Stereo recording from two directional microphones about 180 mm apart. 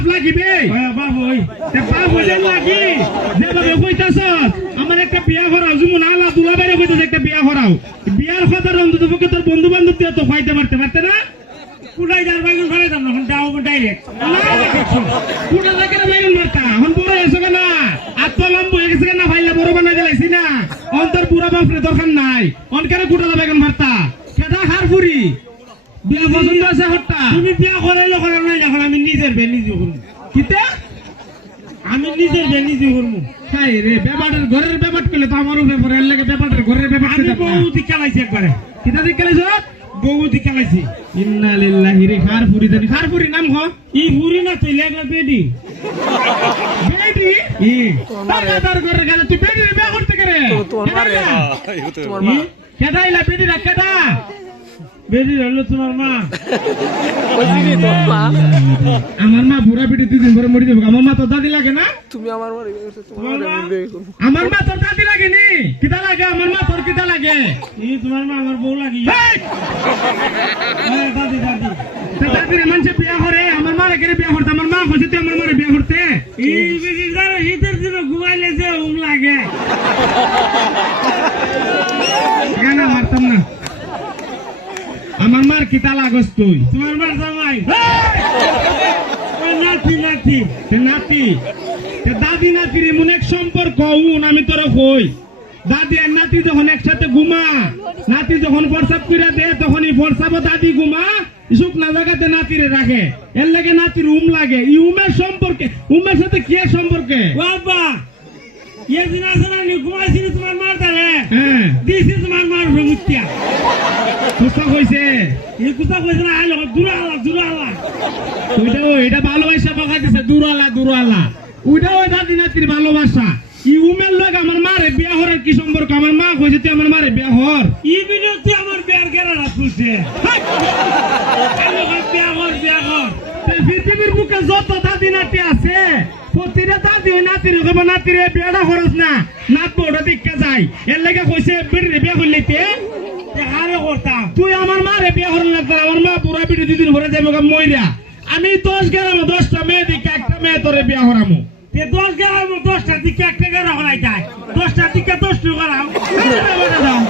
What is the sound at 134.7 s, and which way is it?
A man's voice, 35° right (ahead or behind).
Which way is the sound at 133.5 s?
35° right (ahead or behind).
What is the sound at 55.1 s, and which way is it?
A man's voice, 35° right (ahead or behind).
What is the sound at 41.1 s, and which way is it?
A man's voice, 30° right (ahead or behind).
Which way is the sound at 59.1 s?
25° right (ahead or behind).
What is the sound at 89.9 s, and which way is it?
A man's voice, 35° right (ahead or behind).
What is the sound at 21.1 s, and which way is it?
A man's voice, 40° right (ahead or behind).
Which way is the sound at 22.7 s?
45° right (ahead or behind).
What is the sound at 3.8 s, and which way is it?
A man's voice, 40° right (ahead or behind).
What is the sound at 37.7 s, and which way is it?
A man's voice, 50° right (ahead or behind).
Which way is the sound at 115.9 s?
40° right (ahead or behind).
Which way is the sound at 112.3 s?
45° right (ahead or behind).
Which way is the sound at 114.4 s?
45° right (ahead or behind).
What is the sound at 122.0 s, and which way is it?
A man's voice, 35° right (ahead or behind).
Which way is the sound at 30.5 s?
40° right (ahead or behind).